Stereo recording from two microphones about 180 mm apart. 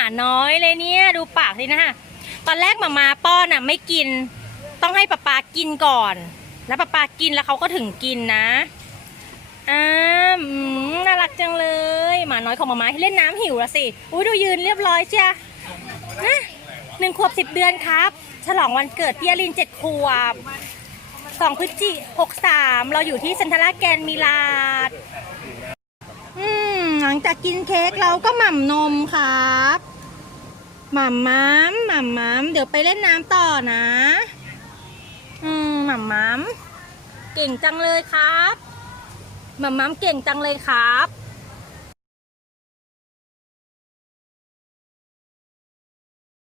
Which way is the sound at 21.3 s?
15° left (ahead or behind).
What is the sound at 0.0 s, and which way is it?
A woman's voice, 5° left (ahead or behind).